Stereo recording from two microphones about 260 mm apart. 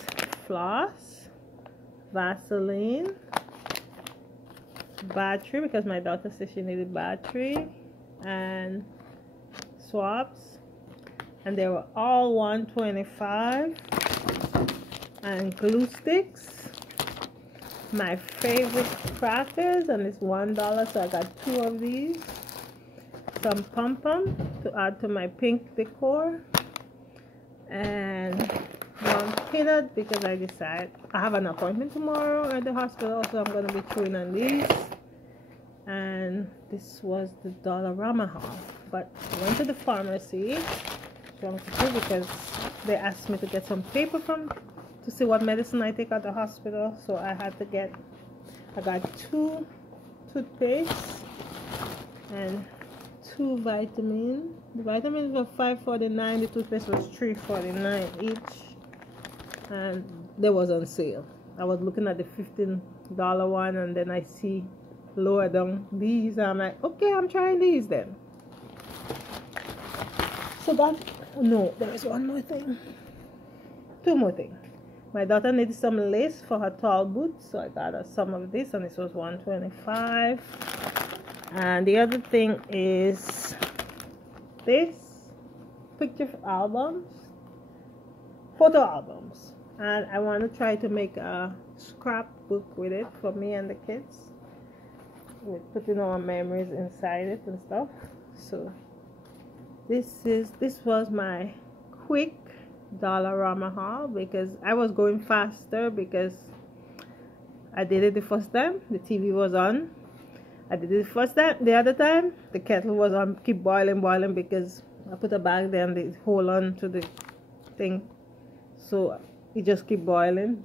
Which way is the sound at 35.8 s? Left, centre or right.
Centre.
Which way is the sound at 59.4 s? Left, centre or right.
Centre.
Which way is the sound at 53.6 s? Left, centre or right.
Left.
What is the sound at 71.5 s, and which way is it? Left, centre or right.
A man's voice, centre.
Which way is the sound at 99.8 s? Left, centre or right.
Centre.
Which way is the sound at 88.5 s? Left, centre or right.
Centre.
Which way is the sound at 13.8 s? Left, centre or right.
Left.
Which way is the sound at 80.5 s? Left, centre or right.
Centre.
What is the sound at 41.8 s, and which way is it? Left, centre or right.
Speech, centre.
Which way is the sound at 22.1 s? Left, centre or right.
Left.